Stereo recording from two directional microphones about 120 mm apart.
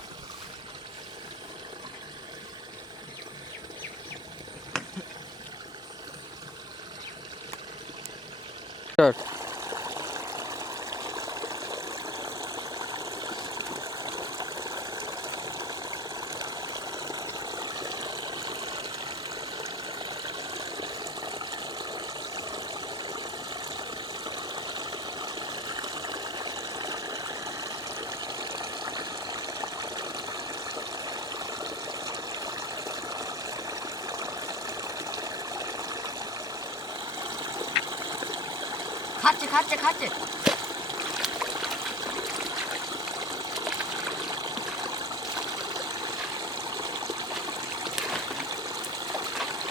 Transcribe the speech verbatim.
खाচ্ছে खाচ্ছে खाচ্ছে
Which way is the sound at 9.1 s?
25° right (ahead or behind).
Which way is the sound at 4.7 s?
5° left (ahead or behind).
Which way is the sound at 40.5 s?
5° right (ahead or behind).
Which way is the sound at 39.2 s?
10° left (ahead or behind).